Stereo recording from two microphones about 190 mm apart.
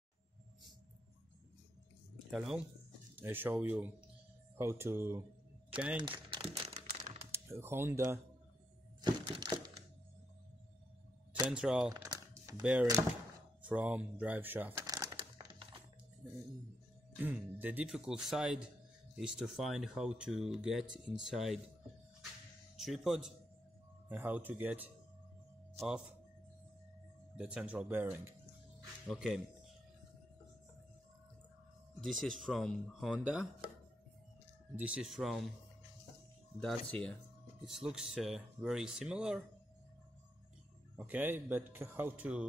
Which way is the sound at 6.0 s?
25° right (ahead or behind).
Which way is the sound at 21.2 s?
Centre (ahead or behind).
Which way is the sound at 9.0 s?
25° right (ahead or behind).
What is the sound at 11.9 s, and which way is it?
Typing, 20° right (ahead or behind).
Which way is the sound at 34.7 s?
5° right (ahead or behind).